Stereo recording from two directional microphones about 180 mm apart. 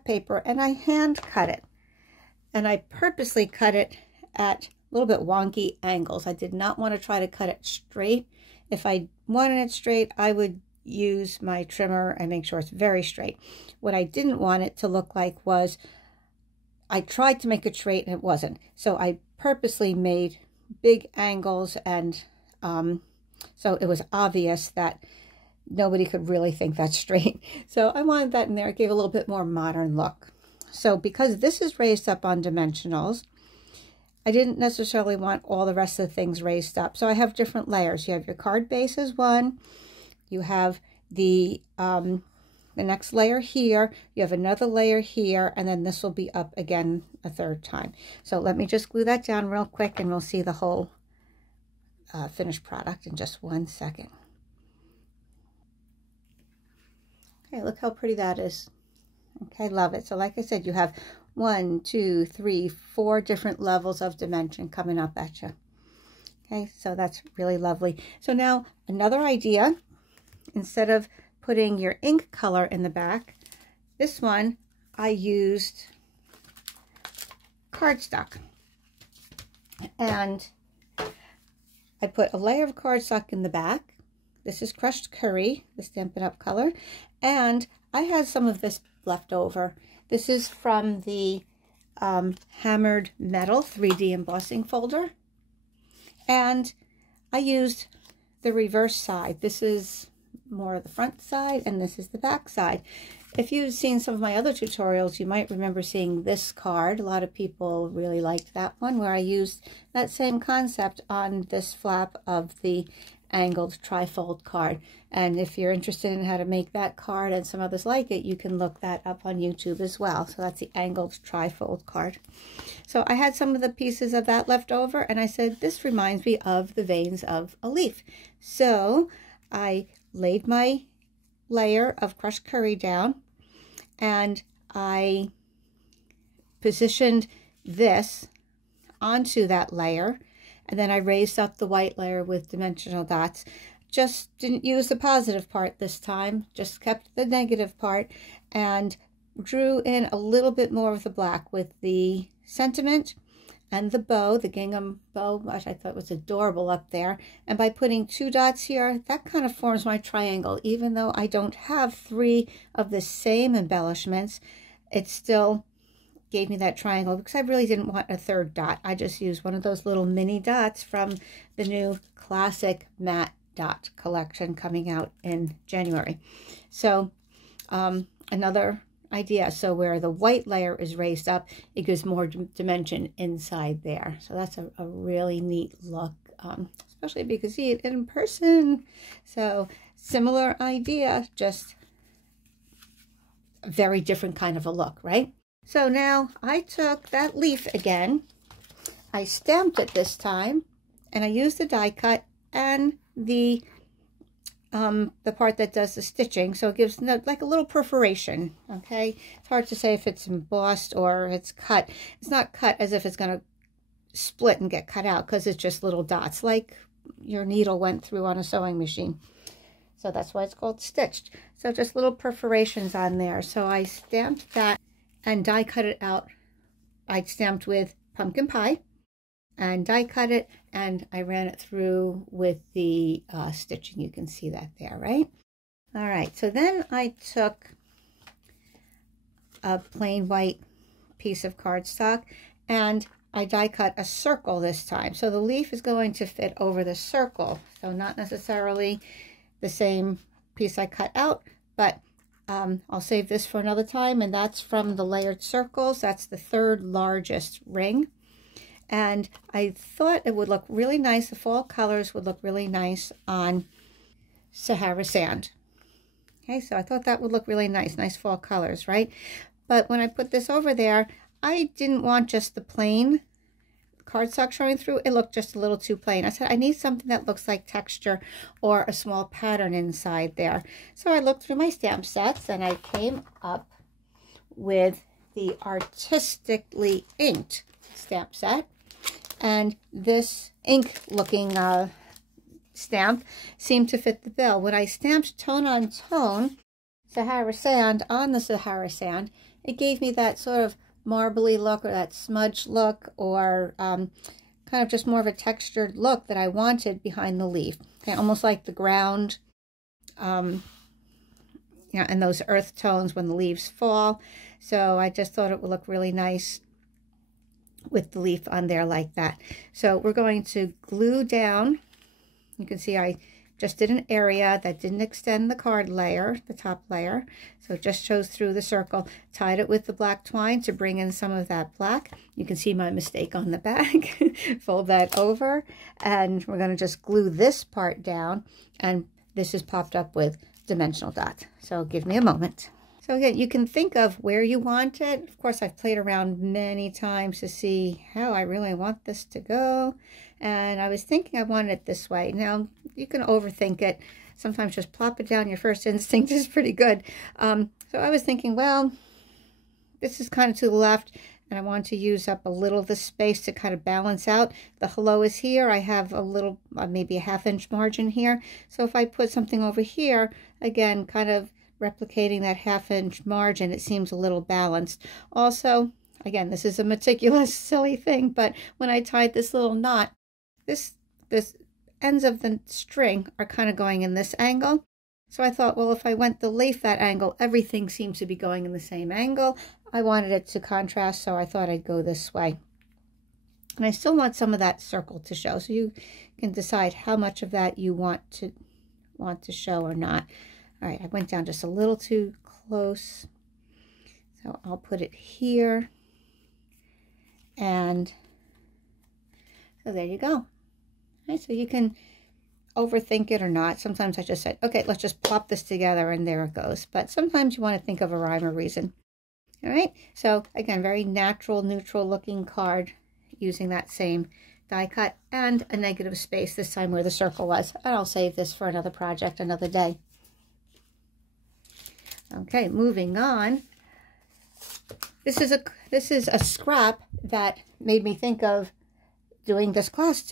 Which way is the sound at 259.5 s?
45° right (ahead or behind).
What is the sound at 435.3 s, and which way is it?
Speech, 50° right (ahead or behind).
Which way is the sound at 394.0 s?
35° right (ahead or behind).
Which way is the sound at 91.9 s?
15° right (ahead or behind).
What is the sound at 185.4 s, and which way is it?
Speech, 35° right (ahead or behind).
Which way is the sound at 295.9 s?
20° right (ahead or behind).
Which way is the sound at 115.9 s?
30° right (ahead or behind).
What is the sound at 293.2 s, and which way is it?
A woman's voice, 25° right (ahead or behind).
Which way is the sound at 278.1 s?
45° right (ahead or behind).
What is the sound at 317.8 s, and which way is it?
Speech, 40° right (ahead or behind).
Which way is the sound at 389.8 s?
25° right (ahead or behind).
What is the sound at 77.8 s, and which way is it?
Speech, 60° right (ahead or behind).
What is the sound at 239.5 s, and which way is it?
Speech, 40° right (ahead or behind).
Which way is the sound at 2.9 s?
55° right (ahead or behind).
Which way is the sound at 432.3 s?
60° right (ahead or behind).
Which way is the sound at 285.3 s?
20° right (ahead or behind).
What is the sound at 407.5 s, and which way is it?
Speech, 35° right (ahead or behind).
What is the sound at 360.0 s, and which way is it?
Speech, 40° right (ahead or behind).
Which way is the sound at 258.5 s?
40° right (ahead or behind).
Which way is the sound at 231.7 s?
40° right (ahead or behind).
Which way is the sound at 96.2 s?
30° right (ahead or behind).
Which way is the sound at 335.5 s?
15° right (ahead or behind).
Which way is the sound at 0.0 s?
25° right (ahead or behind).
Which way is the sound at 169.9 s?
40° right (ahead or behind).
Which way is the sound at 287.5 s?
50° right (ahead or behind).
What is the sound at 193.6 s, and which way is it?
Speech, 35° right (ahead or behind).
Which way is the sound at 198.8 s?
20° right (ahead or behind).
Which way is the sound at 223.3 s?
35° right (ahead or behind).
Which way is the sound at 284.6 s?
5° left (ahead or behind).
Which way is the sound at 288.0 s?
35° right (ahead or behind).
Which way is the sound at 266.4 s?
50° right (ahead or behind).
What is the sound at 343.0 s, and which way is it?
Speech, 40° right (ahead or behind).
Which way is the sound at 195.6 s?
55° right (ahead or behind).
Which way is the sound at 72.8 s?
55° right (ahead or behind).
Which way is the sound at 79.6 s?
30° right (ahead or behind).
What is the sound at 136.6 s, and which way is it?
Speech, 35° right (ahead or behind).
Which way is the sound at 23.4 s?
25° right (ahead or behind).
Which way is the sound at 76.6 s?
25° right (ahead or behind).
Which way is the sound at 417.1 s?
35° right (ahead or behind).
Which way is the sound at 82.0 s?
30° right (ahead or behind).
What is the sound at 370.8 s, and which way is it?
Speech, 35° right (ahead or behind).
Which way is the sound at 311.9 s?
45° right (ahead or behind).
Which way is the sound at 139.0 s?
40° right (ahead or behind).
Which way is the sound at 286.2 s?
45° right (ahead or behind).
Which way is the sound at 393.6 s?
35° right (ahead or behind).